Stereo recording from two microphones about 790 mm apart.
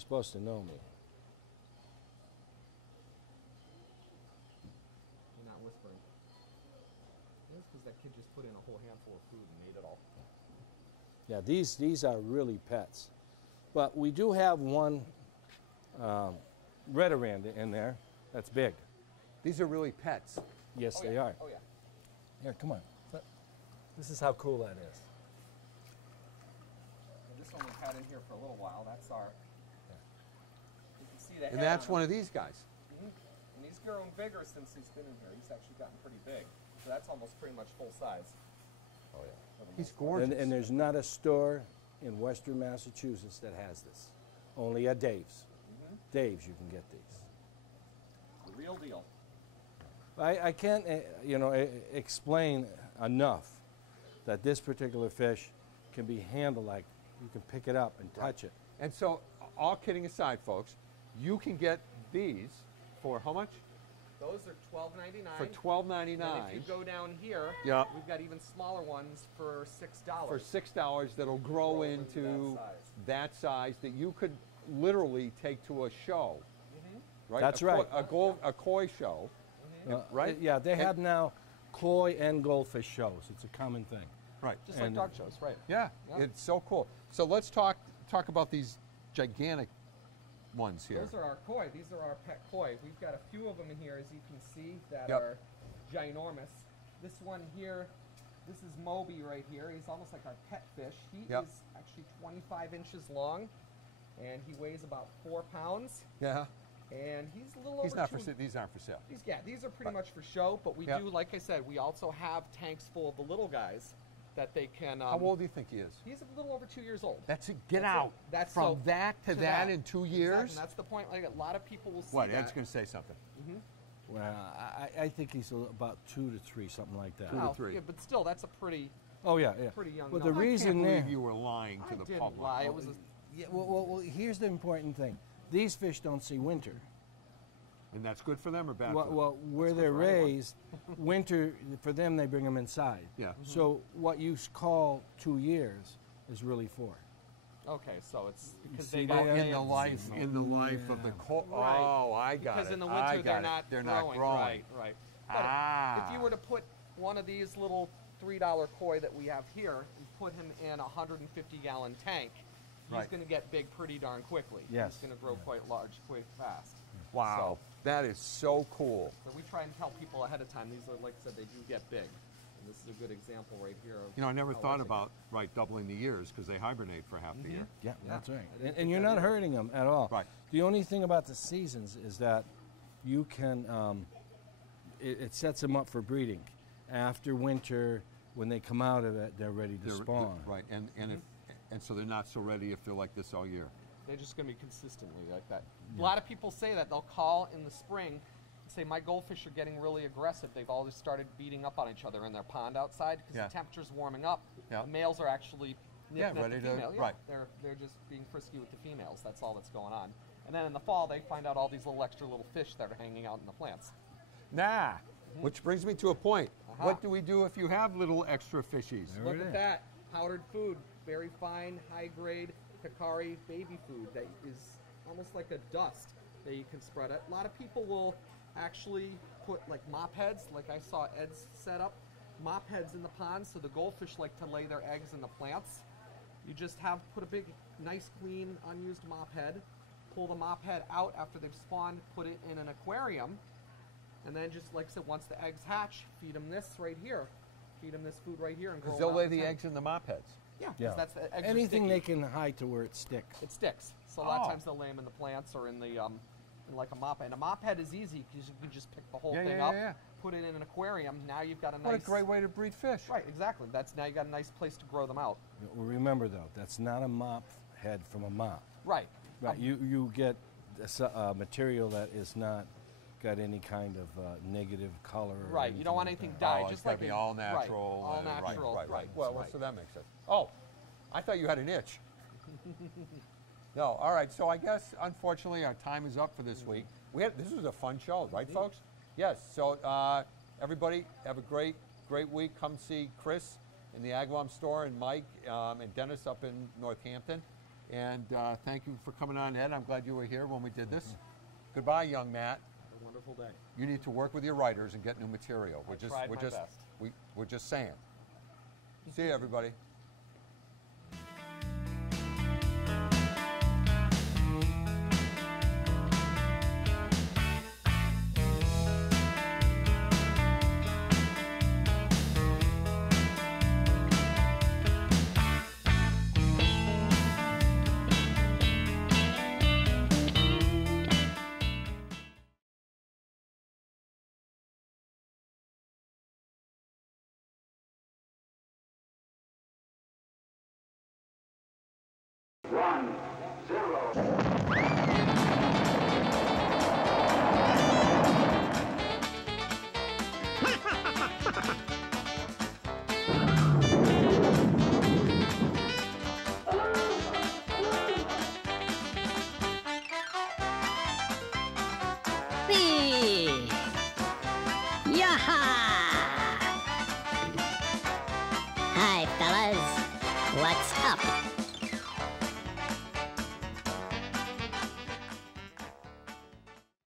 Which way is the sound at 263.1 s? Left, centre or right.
Left.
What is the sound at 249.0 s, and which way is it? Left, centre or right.
A man's voice, right.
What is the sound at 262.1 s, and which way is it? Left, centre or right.
Speech, right.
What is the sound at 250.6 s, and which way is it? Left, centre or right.
Speech, left.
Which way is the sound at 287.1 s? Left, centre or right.
Right.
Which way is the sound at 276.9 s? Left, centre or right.
Right.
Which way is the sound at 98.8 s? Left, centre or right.
Centre.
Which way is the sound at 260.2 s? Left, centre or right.
Left.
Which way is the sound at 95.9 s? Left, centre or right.
Centre.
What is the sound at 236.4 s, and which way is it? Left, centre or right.
Speech, centre.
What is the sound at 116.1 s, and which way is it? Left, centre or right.
Speech, centre.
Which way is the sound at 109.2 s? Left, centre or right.
Centre.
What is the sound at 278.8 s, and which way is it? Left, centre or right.
Speech, right.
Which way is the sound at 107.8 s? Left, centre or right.
Right.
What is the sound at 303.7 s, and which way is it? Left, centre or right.
Speech, right.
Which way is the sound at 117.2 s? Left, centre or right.
Right.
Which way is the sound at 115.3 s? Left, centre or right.
Right.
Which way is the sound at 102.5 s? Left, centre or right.
Centre.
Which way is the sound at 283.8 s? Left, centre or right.
Right.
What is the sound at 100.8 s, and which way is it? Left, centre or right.
Speech, centre.